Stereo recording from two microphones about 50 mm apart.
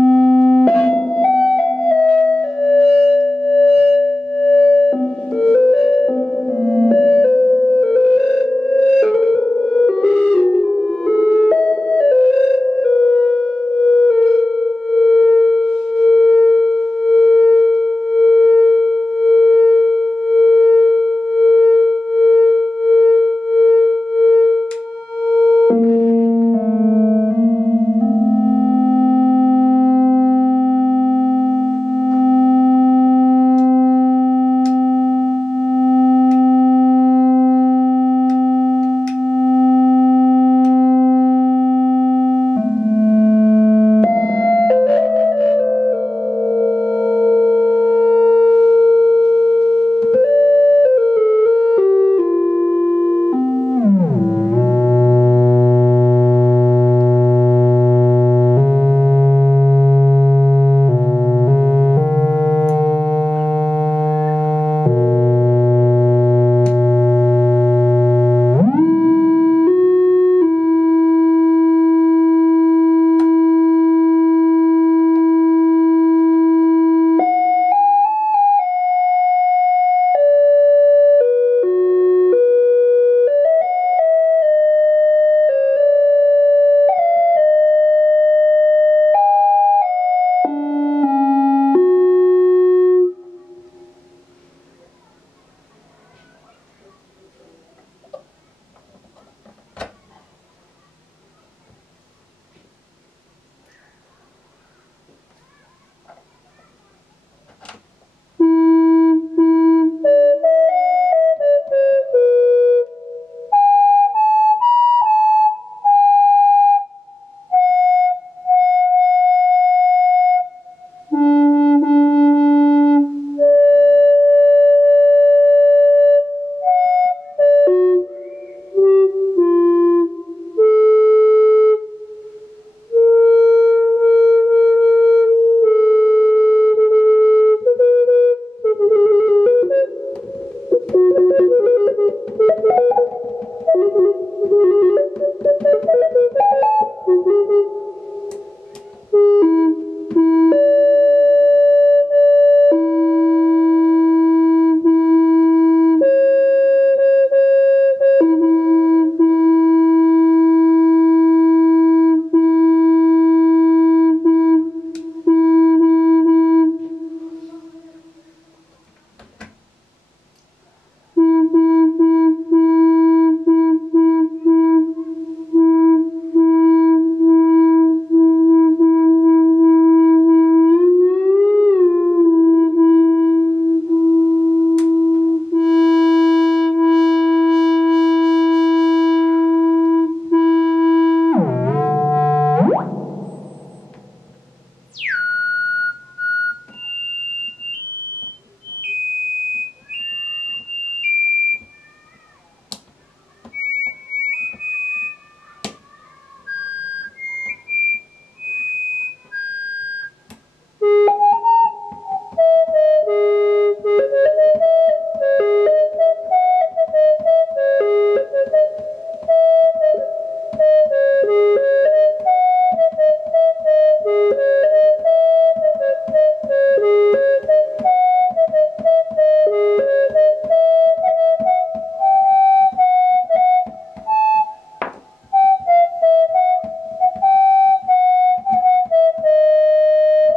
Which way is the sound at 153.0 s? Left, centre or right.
Centre.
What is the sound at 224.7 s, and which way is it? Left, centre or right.
Keyboard, centre.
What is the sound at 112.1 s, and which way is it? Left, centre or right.
Music, left.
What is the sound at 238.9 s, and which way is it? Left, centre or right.
Music, centre.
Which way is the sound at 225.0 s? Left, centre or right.
Centre.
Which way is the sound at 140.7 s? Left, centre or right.
Centre.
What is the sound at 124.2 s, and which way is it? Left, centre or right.
Sine wave, left.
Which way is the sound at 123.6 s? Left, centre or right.
Left.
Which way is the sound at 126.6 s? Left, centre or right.
Centre.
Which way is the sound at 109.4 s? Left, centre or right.
Centre.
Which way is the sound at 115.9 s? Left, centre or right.
Left.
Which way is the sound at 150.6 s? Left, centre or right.
Left.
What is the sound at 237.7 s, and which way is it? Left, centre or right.
Music, left.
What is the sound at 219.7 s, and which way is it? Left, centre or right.
Synthesizer, centre.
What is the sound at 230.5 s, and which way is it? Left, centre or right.
Keyboard, centre.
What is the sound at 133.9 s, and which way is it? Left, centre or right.
Music, centre.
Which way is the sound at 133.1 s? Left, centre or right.
Centre.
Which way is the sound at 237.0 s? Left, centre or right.
Centre.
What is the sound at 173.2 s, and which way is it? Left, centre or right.
Music, centre.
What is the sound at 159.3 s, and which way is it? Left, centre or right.
Sine wave, centre.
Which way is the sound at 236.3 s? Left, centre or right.
Left.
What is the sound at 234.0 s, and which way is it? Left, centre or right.
Music, centre.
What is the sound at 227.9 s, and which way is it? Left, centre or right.
Music, left.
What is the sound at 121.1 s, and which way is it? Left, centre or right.
Music, centre.